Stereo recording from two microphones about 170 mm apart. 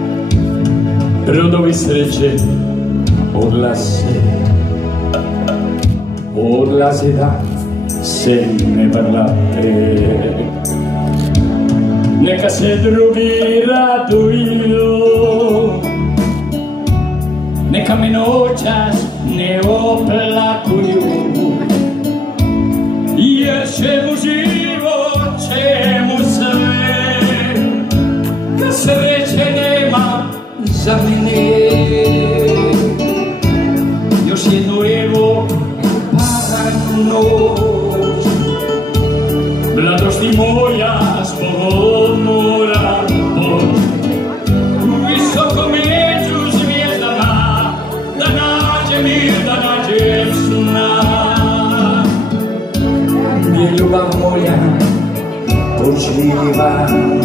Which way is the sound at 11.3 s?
20° left (ahead or behind).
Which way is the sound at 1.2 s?
20° left (ahead or behind).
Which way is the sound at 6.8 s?
20° left (ahead or behind).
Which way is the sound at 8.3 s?
20° left (ahead or behind).